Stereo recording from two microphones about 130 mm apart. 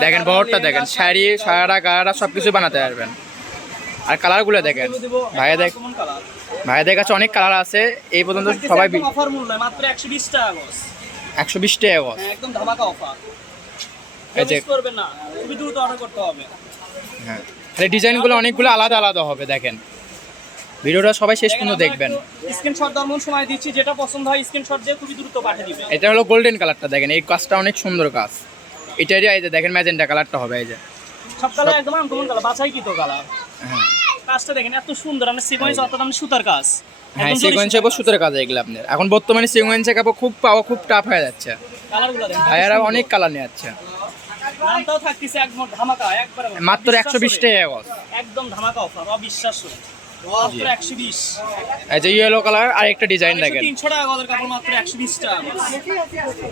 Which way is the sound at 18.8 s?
5° left (ahead or behind).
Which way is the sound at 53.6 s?
55° left (ahead or behind).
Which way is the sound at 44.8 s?
50° left (ahead or behind).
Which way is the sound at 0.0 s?
10° left (ahead or behind).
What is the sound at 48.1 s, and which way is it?
Speech, 30° left (ahead or behind).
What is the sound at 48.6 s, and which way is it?
Speech, 45° left (ahead or behind).